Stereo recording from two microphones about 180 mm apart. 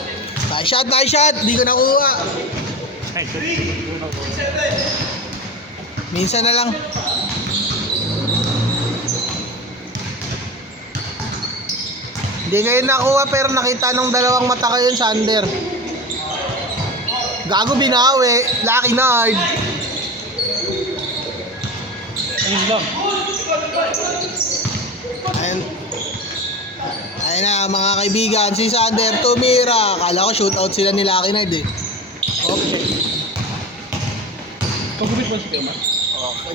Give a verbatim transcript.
Nice shot, nice shot. Hindi ko nakuha. Minsan na lang. Hindi kayo nakuha pero nakita nung dalawang mata ko yun, Sander. Gago, binawi. Lucky Nard. Ayun lang. Ayun. Ayun na mga kaibigan, si Sander tumira. Kala ko shootout sila ni Lucky Nard eh. Okay. Pagubit mo si Pema? Okay.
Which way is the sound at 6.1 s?
35° left (ahead or behind).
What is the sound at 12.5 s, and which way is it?
A man's voice, 15° right (ahead or behind).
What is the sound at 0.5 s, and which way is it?
A man's voice, 30° left (ahead or behind).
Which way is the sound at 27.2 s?
40° left (ahead or behind).